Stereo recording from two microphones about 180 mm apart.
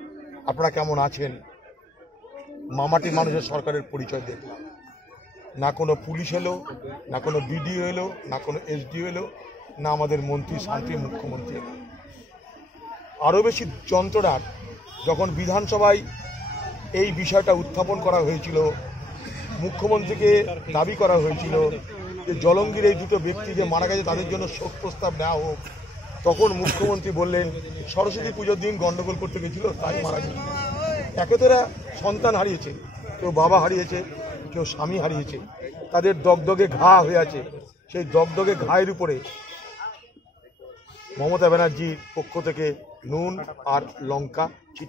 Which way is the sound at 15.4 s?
15° left (ahead or behind).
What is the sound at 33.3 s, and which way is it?
A man's voice, 15° left (ahead or behind).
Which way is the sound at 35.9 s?
10° left (ahead or behind).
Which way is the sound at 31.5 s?
35° left (ahead or behind).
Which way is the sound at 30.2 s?
60° left (ahead or behind).